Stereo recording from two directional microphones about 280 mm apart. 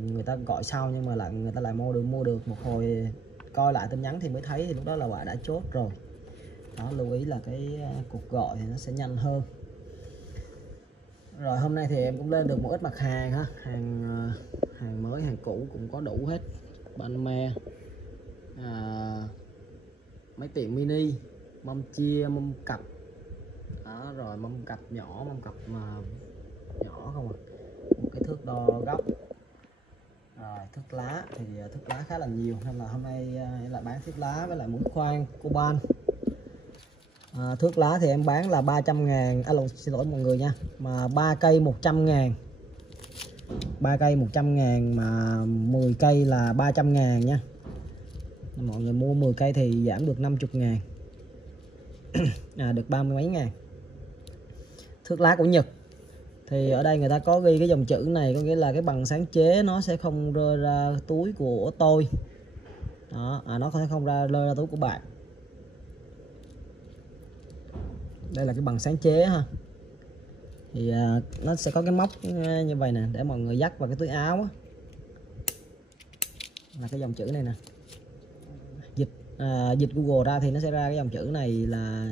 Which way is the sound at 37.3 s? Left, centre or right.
Centre.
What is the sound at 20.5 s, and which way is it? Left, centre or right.
Speech, centre.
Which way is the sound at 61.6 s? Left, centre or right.
Left.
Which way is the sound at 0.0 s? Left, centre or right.
Centre.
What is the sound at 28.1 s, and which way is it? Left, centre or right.
Speech, centre.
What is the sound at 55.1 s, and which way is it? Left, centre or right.
Speech, centre.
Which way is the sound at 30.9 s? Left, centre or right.
Centre.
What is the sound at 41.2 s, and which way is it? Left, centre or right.
Speech, centre.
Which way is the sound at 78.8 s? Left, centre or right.
Left.